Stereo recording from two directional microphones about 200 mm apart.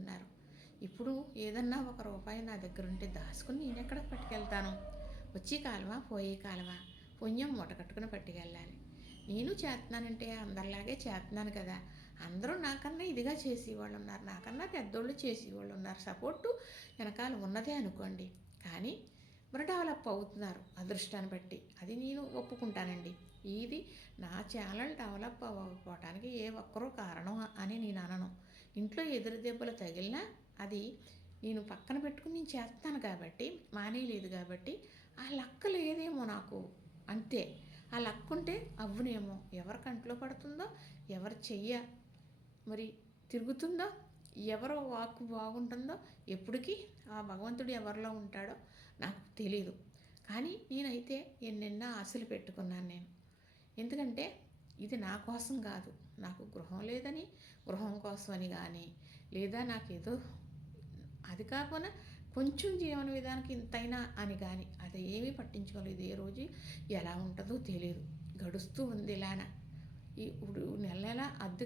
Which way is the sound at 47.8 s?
15° left (ahead or behind).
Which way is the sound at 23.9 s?
15° left (ahead or behind).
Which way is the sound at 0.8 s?
15° left (ahead or behind).